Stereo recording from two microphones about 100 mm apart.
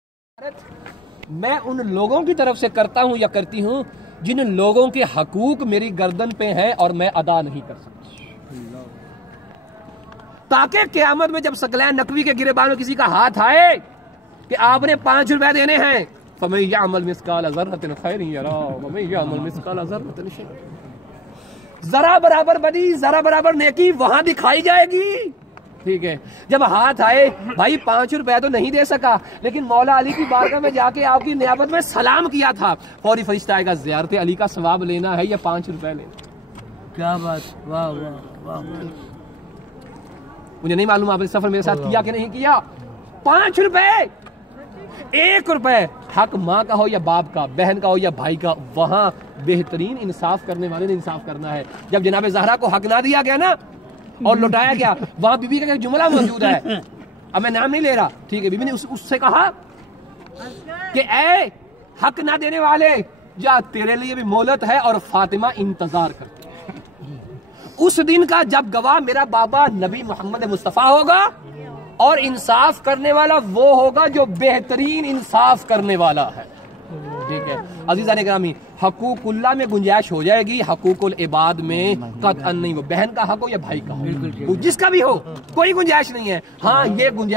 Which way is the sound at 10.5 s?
35° right (ahead or behind).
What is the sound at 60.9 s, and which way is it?
Speech, 35° right (ahead or behind).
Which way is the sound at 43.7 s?
35° right (ahead or behind).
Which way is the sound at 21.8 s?
35° right (ahead or behind).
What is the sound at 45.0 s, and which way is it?
Speech, 30° right (ahead or behind).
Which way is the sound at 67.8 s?
40° right (ahead or behind).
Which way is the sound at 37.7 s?
15° right (ahead or behind).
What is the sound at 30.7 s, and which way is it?
Speech, 35° right (ahead or behind).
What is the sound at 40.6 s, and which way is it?
Speech, 40° right (ahead or behind).